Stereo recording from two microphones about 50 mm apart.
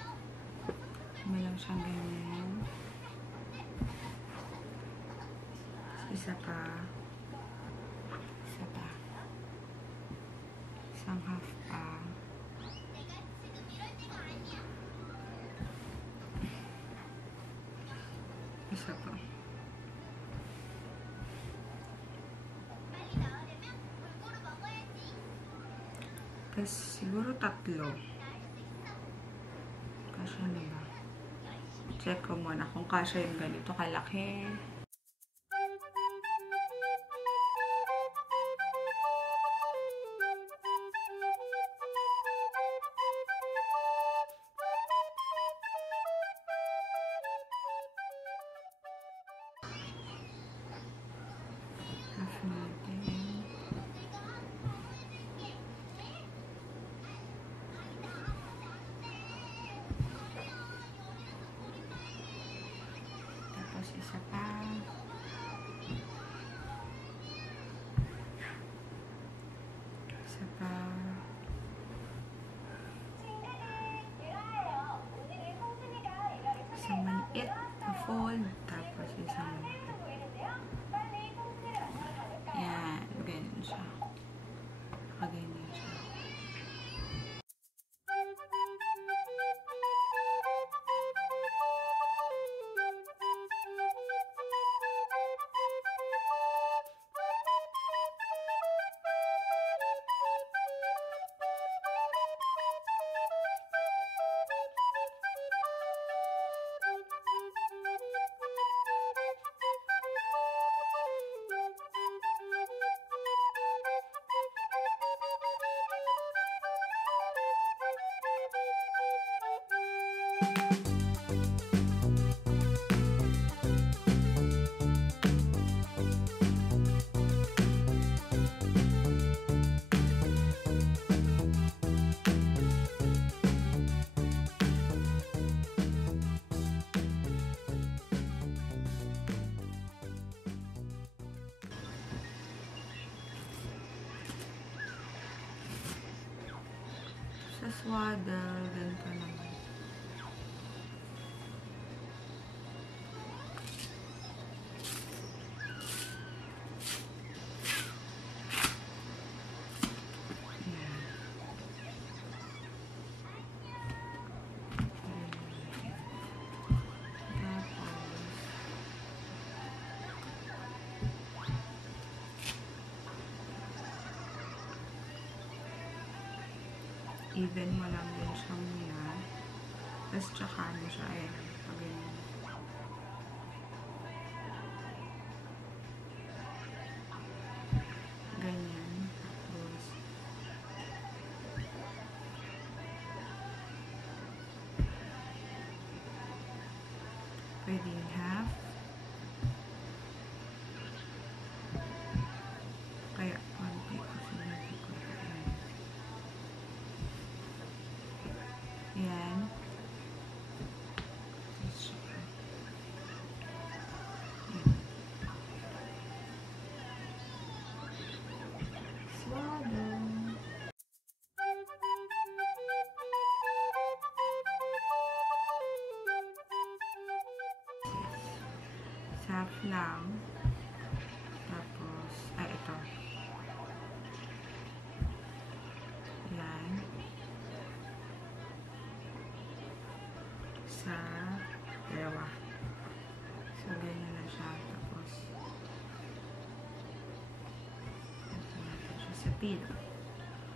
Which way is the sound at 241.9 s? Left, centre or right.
Centre.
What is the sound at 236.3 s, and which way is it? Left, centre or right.
Music, centre.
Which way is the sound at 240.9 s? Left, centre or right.
Centre.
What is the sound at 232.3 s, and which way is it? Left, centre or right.
Music, centre.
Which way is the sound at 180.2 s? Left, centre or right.
Centre.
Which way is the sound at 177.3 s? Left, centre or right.
Centre.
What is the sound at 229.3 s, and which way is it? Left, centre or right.
Speech, centre.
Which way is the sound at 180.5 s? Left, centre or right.
Centre.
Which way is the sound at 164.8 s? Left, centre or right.
Centre.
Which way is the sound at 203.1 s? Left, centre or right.
Centre.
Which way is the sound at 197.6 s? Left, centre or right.
Centre.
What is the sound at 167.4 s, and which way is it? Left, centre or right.
Music, centre.